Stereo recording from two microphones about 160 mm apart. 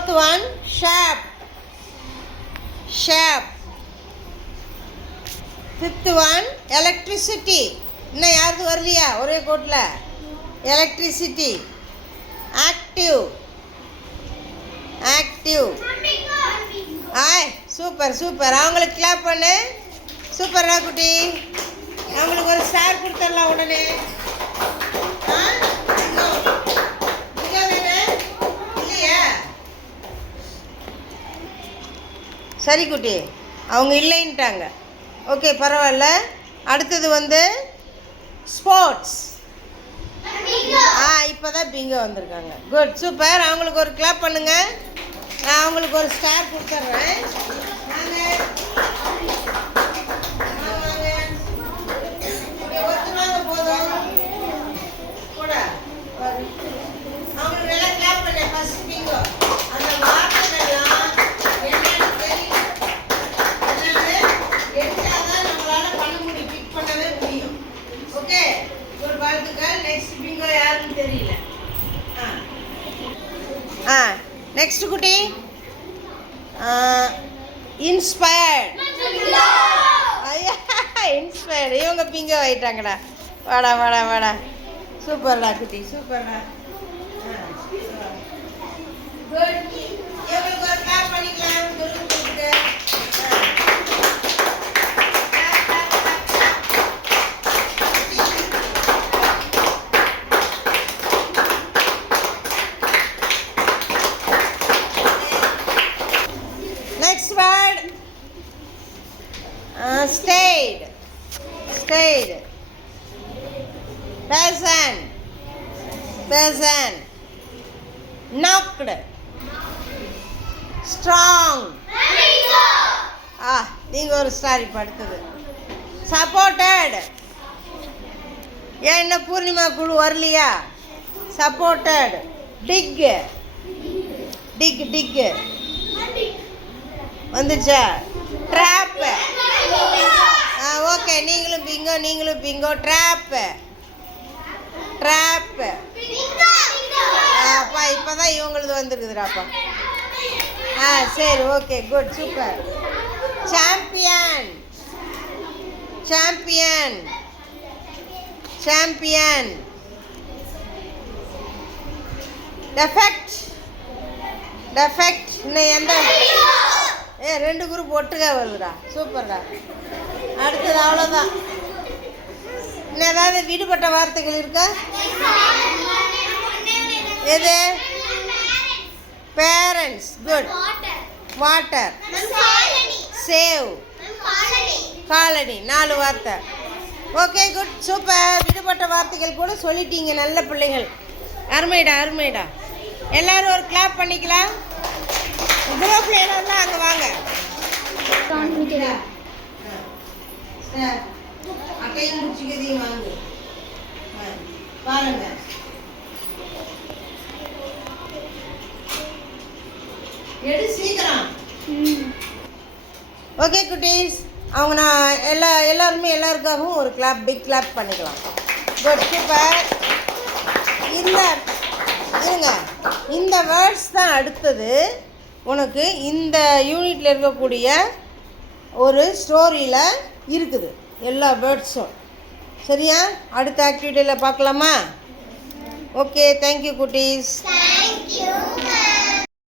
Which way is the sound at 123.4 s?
Centre (ahead or behind).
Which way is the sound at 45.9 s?
25° left (ahead or behind).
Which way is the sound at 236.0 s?
Centre (ahead or behind).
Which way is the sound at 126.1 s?
5° right (ahead or behind).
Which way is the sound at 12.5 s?
5° right (ahead or behind).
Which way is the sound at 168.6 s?
25° right (ahead or behind).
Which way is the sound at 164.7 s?
Centre (ahead or behind).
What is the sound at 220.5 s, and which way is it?
Clapping, 10° left (ahead or behind).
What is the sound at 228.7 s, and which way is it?
A woman's voice, 20° left (ahead or behind).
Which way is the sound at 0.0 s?
5° right (ahead or behind).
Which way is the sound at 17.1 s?
5° right (ahead or behind).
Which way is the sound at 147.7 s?
Centre (ahead or behind).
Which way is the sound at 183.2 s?
Centre (ahead or behind).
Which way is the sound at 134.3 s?
5° left (ahead or behind).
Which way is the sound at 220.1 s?
10° left (ahead or behind).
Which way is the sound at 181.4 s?
20° right (ahead or behind).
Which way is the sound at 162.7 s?
5° left (ahead or behind).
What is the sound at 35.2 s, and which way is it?
A woman's voice, 5° left (ahead or behind).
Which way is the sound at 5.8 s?
10° right (ahead or behind).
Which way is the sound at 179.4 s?
Centre (ahead or behind).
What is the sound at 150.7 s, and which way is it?
A child's voice, 5° left (ahead or behind).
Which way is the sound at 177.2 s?
5° right (ahead or behind).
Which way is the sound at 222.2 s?
25° left (ahead or behind).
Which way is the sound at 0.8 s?
20° left (ahead or behind).